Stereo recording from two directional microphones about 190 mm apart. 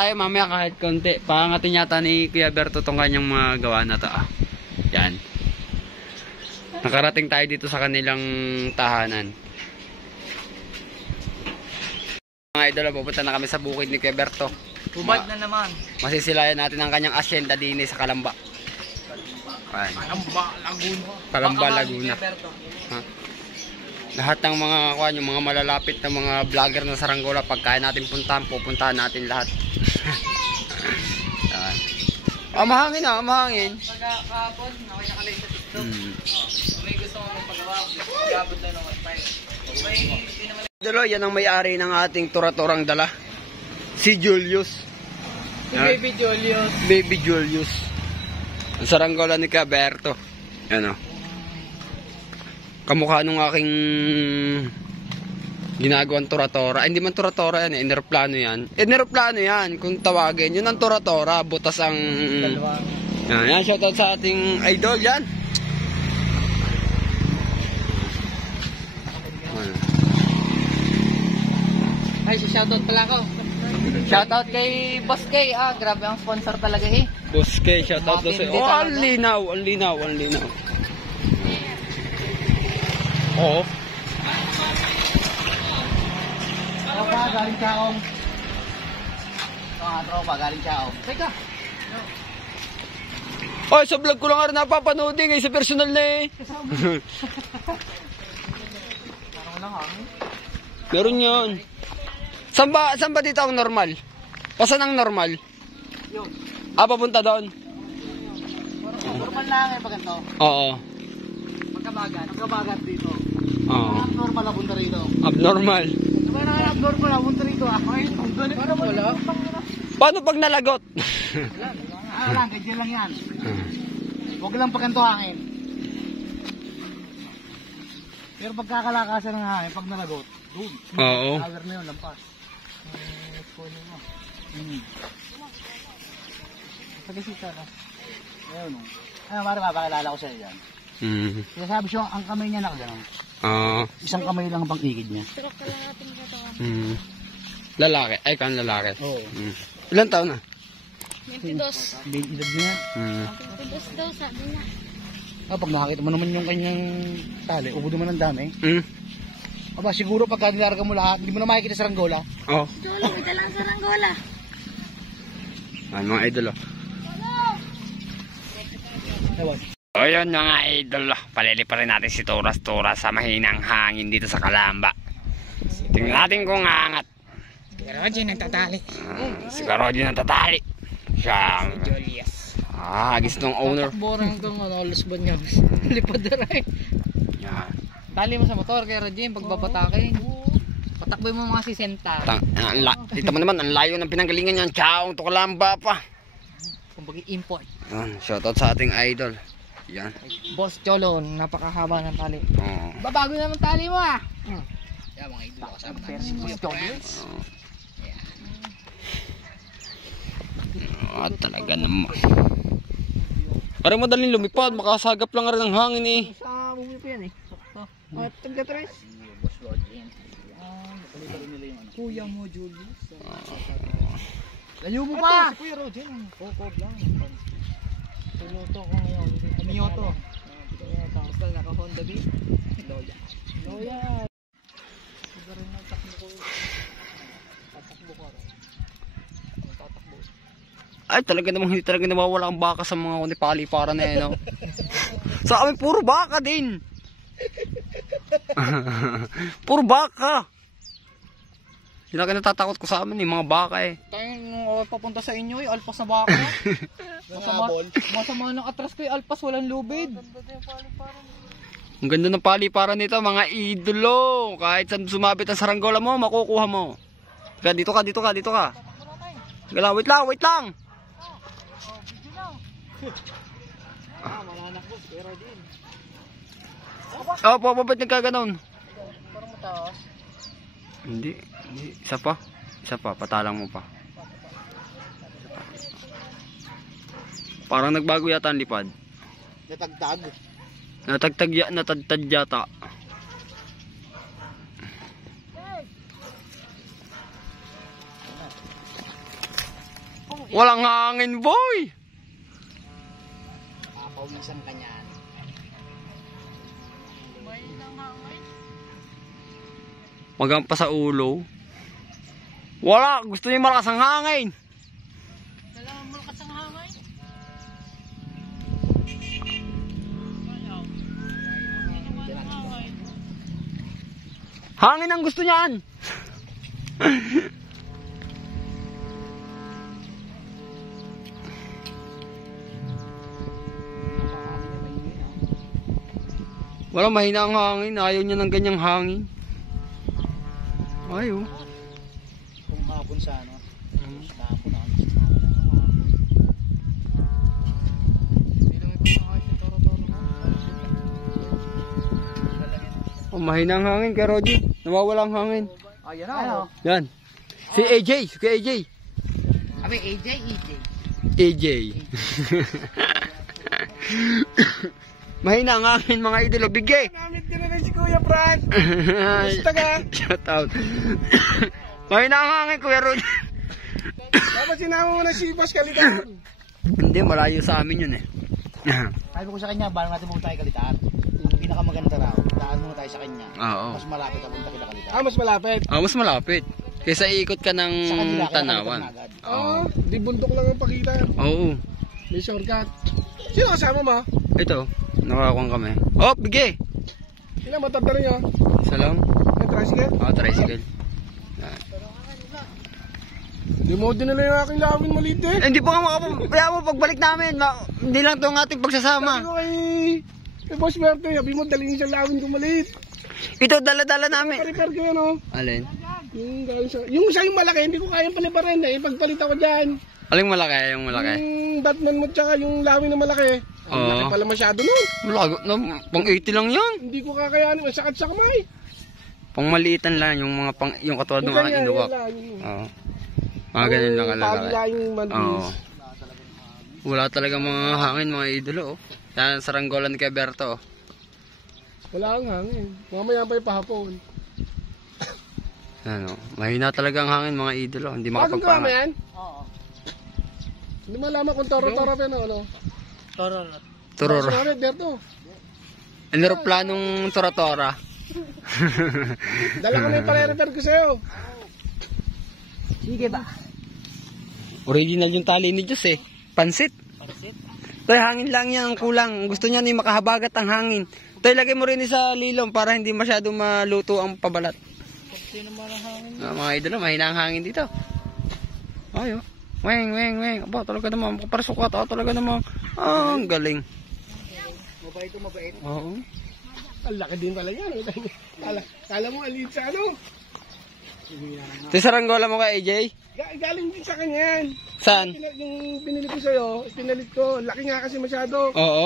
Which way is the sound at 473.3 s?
5° right (ahead or behind).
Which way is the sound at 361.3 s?
5° right (ahead or behind).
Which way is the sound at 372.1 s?
Centre (ahead or behind).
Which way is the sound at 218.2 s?
50° right (ahead or behind).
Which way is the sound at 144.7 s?
30° right (ahead or behind).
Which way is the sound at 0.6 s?
30° left (ahead or behind).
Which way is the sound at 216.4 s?
50° right (ahead or behind).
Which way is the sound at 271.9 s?
10° right (ahead or behind).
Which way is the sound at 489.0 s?
60° left (ahead or behind).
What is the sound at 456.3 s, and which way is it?
A man's voice, centre (ahead or behind).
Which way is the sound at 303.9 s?
45° right (ahead or behind).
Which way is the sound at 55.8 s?
20° left (ahead or behind).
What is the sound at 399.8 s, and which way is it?
Speech, 15° right (ahead or behind).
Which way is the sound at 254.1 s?
50° right (ahead or behind).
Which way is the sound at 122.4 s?
45° left (ahead or behind).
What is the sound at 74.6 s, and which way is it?
Music, 5° left (ahead or behind).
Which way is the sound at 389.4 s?
55° right (ahead or behind).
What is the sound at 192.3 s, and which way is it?
Speech, 10° left (ahead or behind).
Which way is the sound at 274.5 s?
35° right (ahead or behind).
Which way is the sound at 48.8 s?
30° left (ahead or behind).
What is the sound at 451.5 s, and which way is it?
A man's voice, 60° right (ahead or behind).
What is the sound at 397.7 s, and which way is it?
Speech, 45° right (ahead or behind).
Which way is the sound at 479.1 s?
5° left (ahead or behind).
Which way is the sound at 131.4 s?
10° left (ahead or behind).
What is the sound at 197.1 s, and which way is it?
Speech, 50° right (ahead or behind).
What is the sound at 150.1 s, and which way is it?
A man's voice, 25° left (ahead or behind).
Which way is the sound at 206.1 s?
Centre (ahead or behind).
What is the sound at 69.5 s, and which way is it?
Vehicle, 5° left (ahead or behind).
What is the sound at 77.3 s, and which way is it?
Speech, 35° left (ahead or behind).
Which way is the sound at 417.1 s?
50° right (ahead or behind).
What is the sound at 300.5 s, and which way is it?
Speech, centre (ahead or behind).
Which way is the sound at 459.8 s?
55° right (ahead or behind).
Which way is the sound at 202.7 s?
10° left (ahead or behind).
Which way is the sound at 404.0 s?
Centre (ahead or behind).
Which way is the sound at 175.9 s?
10° left (ahead or behind).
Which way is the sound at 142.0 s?
Centre (ahead or behind).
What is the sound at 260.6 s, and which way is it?
Speech, 10° right (ahead or behind).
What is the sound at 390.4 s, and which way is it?
Speech, 50° right (ahead or behind).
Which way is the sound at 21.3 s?
10° left (ahead or behind).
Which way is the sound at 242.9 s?
10° right (ahead or behind).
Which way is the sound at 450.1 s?
60° right (ahead or behind).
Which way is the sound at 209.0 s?
30° left (ahead or behind).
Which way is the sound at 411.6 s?
55° right (ahead or behind).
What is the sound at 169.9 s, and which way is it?
Speech, 5° left (ahead or behind).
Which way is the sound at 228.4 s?
25° right (ahead or behind).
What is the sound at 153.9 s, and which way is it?
Speech, 65° left (ahead or behind).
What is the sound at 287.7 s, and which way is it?
Speech, 5° left (ahead or behind).